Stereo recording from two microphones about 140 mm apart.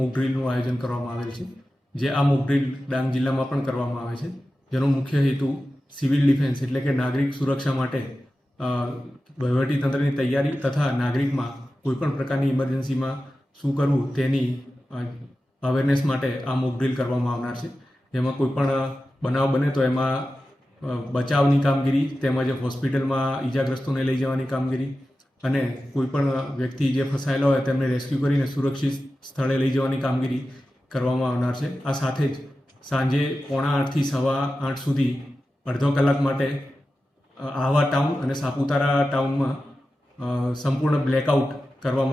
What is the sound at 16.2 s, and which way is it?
Speech, 5° left (ahead or behind).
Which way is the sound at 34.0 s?
5° left (ahead or behind).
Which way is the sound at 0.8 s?
5° left (ahead or behind).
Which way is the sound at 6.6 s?
5° left (ahead or behind).